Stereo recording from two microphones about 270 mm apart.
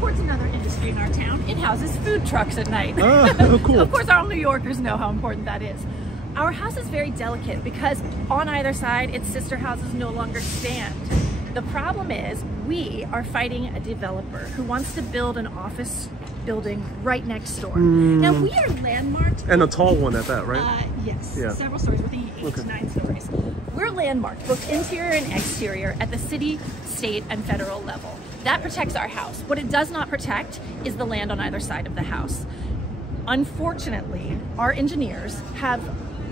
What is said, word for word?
Sports another industry in our town. It houses food trucks at night. Oh, cool. Of course, all New Yorkers know how important that is. Our house is very delicate because on either side, its sister houses no longer stand. The problem is we are fighting a developer who wants to build an office building right next door. Mm. Now, we are landmarked. And a tall one at that, right? Uh, yes, yeah. Several stories, we're thinking eight okay. to nine stories. We're landmarked, both interior and exterior, at the city, state, and federal level. That protects our house. What it does not protect is the land on either side of the house. Unfortunately, our engineers have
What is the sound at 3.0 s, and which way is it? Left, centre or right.
Speech, centre.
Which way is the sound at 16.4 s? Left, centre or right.
Centre.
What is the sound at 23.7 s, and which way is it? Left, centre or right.
Speech, centre.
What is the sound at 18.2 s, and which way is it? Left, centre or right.
Speech, centre.